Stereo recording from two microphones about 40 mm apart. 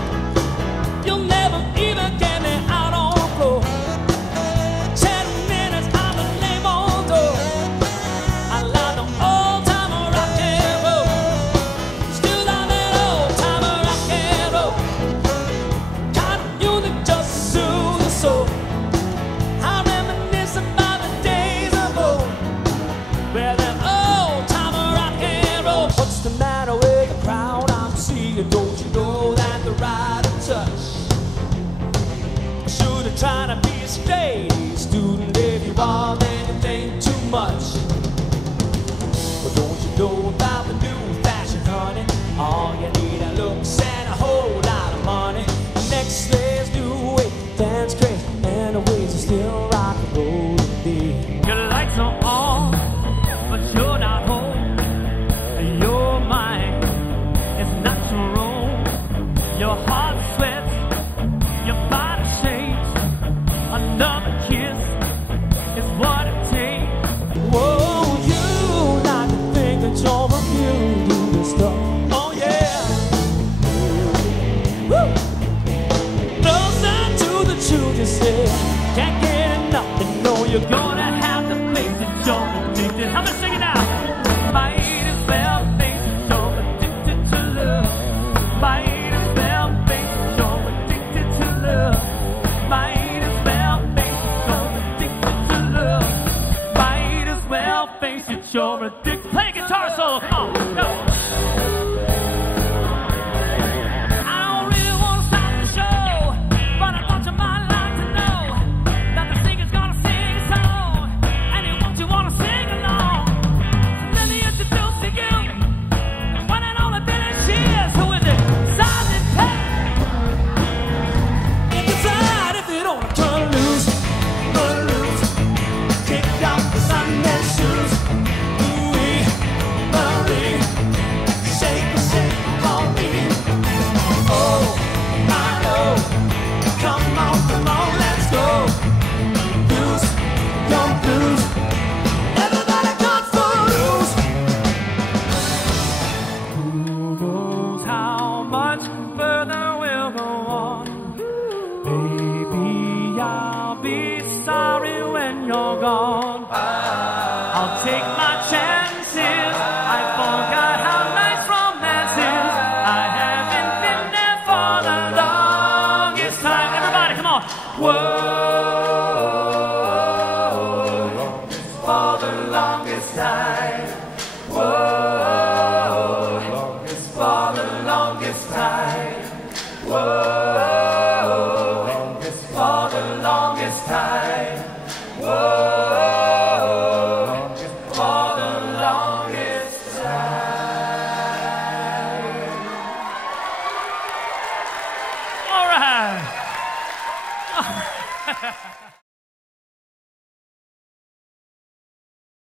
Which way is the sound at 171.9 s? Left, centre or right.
Left.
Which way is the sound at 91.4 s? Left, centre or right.
Left.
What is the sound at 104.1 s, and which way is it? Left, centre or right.
Music, left.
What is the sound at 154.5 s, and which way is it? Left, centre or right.
Music, left.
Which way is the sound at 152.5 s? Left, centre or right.
Left.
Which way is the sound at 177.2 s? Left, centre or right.
Left.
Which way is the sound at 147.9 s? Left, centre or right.
Left.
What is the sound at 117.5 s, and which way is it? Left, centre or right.
Music, left.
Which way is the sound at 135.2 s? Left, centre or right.
Centre.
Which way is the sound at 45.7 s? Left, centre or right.
Centre.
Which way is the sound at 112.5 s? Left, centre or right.
Left.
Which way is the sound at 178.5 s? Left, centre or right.
Left.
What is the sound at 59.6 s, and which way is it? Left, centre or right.
Music, left.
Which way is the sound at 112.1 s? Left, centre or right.
Left.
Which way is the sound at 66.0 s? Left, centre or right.
Left.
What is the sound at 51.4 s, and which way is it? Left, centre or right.
Music, left.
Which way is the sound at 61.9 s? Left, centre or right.
Left.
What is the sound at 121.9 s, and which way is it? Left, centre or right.
Music, centre.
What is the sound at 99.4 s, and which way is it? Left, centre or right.
Music, left.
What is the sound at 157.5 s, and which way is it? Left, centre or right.
Music, left.